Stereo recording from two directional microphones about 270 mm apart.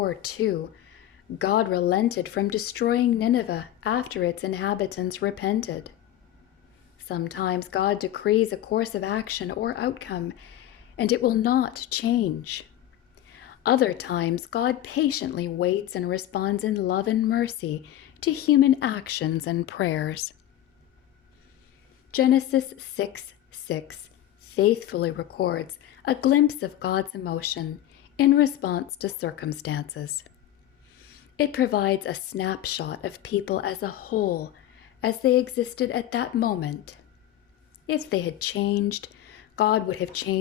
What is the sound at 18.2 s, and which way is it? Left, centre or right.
A woman's voice, left.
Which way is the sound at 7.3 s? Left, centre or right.
Left.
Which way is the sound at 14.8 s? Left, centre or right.
Left.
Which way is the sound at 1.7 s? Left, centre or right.
Left.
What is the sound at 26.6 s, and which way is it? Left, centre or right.
Speech, left.